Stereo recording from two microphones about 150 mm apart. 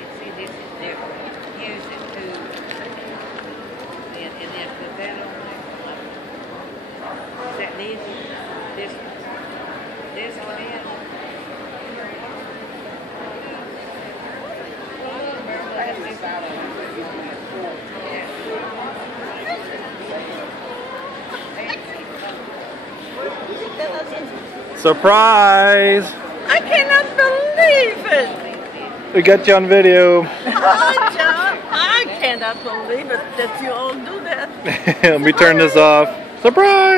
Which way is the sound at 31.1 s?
Centre (ahead or behind).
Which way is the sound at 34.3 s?
10° right (ahead or behind).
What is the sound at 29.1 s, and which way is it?
A man's voice, 15° right (ahead or behind).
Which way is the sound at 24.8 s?
15° right (ahead or behind).